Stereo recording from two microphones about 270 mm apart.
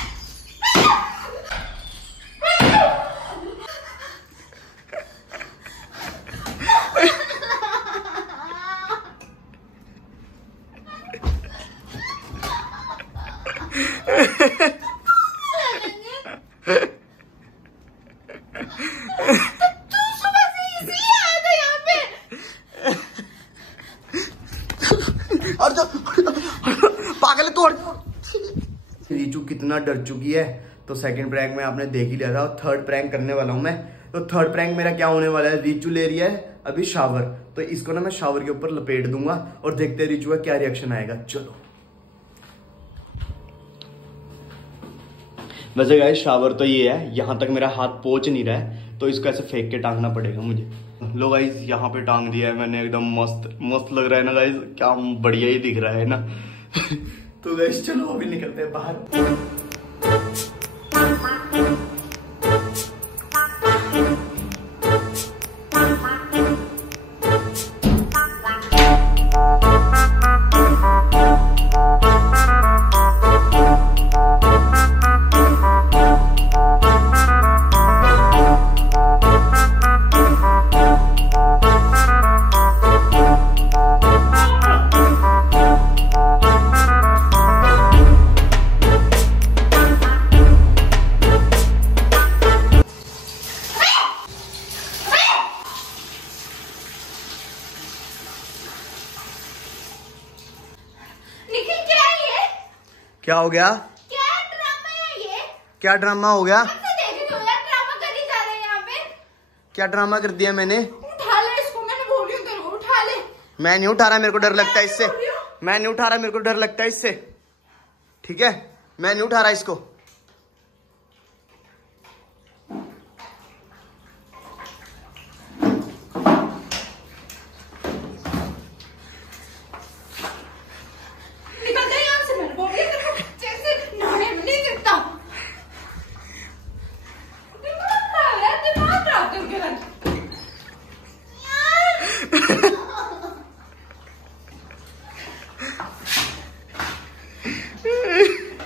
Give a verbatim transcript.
और जो पागल तोड़ रीचू कितना डर चुकी है। तो सेकंड प्रैंक में आपने देख ही लिया था और थर्ड प्रैंक करने वाला हूं मैं। तो थर्ड प्रैंक मेरा क्या होने वाला है, रीचू ले रही है अभी शावर, तो इसको ना मैं शावर के ऊपर लपेट दूंगा और देखते हैं रीचू का क्या रिएक्शन आएगा। चलो वैसे गाइस शावर तो ये है, यहाँ तक मेरा हाथ पहुंच नहीं रहा है तो इसको ऐसे फेंक के टांगना पड़ेगा मुझे। लो गाइस यहाँ पे टांग दिया है मैंने, एकदम मस्त मस्त लग रहा है ना गाइस, क्या बढ़िया ही दिख रहा है ना। तो गाइस चलो अभी निकलते हैं बाहर। क्या हो गया? क्या ड्रामा है ये? क्या ड्रामा हो गया? ड्रामा कर ही जा रहे हैं यहाँ पे। क्या ड्रामा कर दिया मैंने? उठा ले इसको, मैंने बोल रही हूँ तेरे को उठा ले। मैं नहीं उठा रहा, मेरे को डर लगता है इससे। मैं नहीं उठा रहा, मेरे को डर लगता है इससे। ठीक है मैं नहीं उठा रहा इसको।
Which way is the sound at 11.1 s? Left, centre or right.
Centre.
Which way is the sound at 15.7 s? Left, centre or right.
Centre.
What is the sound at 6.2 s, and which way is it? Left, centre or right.
Snicker, centre.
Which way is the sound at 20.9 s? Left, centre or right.
Centre.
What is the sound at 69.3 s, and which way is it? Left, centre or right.
Organ, centre.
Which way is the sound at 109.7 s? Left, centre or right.
Centre.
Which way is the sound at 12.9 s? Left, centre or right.
Centre.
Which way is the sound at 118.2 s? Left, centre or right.
Centre.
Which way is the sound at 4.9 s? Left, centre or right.
Centre.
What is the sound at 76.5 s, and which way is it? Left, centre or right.
Music, centre.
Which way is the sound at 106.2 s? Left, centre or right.
Centre.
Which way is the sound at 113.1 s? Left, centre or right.
Centre.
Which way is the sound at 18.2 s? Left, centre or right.
Centre.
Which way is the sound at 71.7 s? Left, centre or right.
Centre.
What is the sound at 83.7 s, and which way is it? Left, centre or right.
Organ, centre.